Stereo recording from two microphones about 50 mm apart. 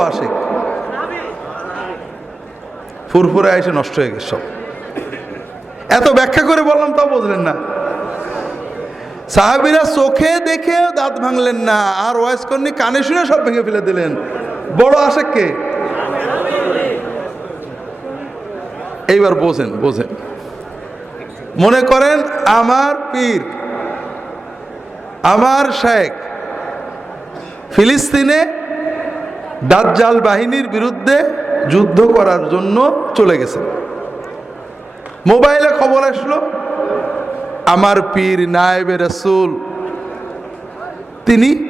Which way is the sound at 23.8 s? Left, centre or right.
Left.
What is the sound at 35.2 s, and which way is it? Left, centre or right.
A man's voice, centre.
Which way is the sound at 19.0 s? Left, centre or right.
Centre.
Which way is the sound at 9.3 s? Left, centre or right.
Centre.